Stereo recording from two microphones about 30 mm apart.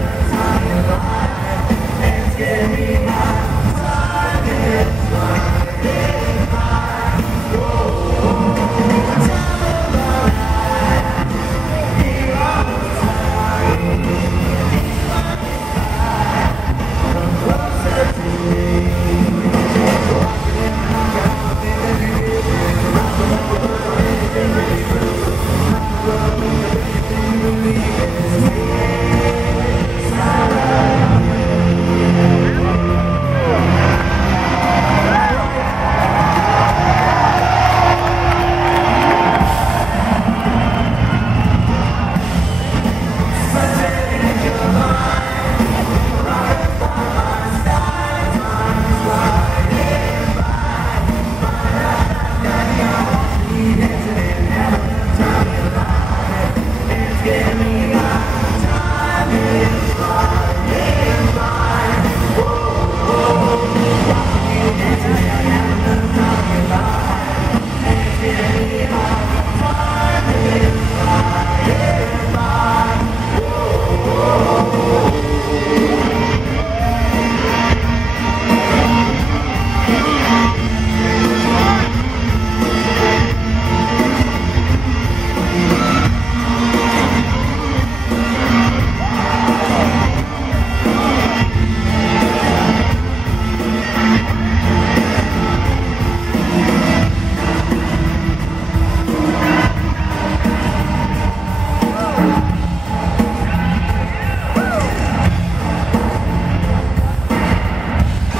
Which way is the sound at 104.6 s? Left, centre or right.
Centre.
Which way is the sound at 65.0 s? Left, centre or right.
Centre.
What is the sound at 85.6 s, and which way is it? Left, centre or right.
Music, centre.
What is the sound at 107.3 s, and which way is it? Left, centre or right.
Music, centre.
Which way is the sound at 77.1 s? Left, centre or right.
Centre.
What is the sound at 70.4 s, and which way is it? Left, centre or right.
Music, centre.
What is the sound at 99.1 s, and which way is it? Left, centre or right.
Music, centre.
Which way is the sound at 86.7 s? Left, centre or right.
Centre.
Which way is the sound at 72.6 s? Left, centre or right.
Centre.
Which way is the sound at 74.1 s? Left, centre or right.
Centre.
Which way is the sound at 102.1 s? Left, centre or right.
Centre.